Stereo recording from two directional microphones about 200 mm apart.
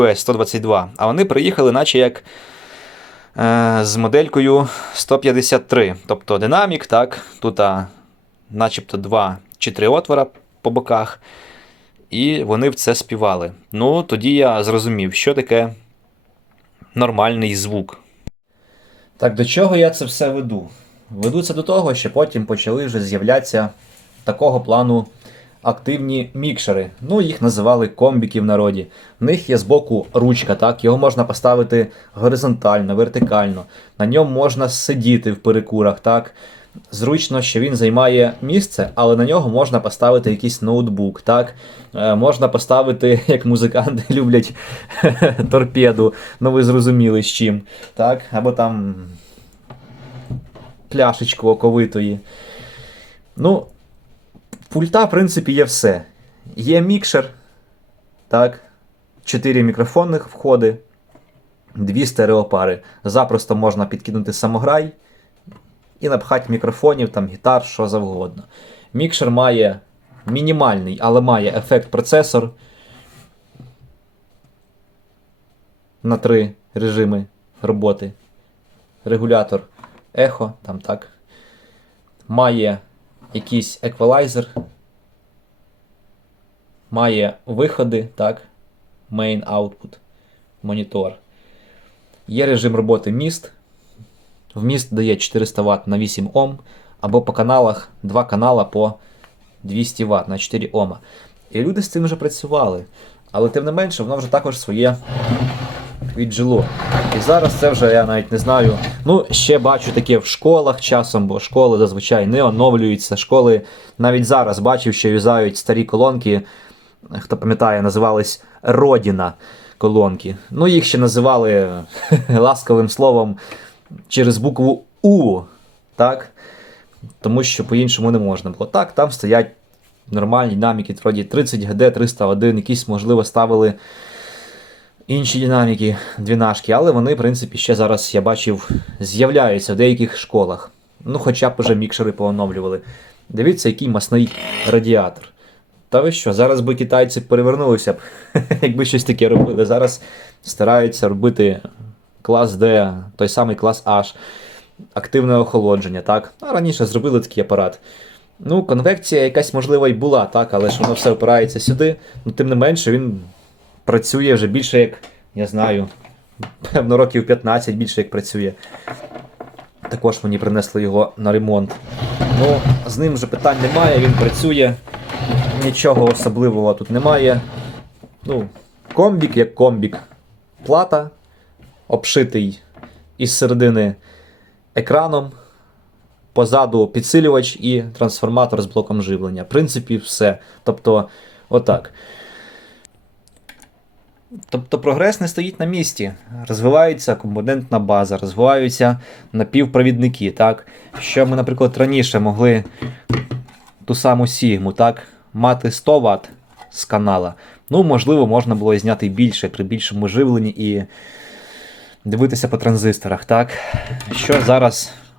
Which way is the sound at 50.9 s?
20° right (ahead or behind).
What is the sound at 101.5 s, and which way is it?
Speech, 15° right (ahead or behind).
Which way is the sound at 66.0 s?
15° right (ahead or behind).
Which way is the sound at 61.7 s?
15° right (ahead or behind).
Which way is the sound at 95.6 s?
25° right (ahead or behind).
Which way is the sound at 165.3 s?
45° right (ahead or behind).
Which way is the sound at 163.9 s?
15° right (ahead or behind).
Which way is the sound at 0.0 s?
5° right (ahead or behind).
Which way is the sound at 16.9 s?
5° right (ahead or behind).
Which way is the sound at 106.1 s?
20° right (ahead or behind).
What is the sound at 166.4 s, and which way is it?
Speech, 25° right (ahead or behind).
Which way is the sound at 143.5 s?
20° right (ahead or behind).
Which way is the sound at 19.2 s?
25° right (ahead or behind).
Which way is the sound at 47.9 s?
20° right (ahead or behind).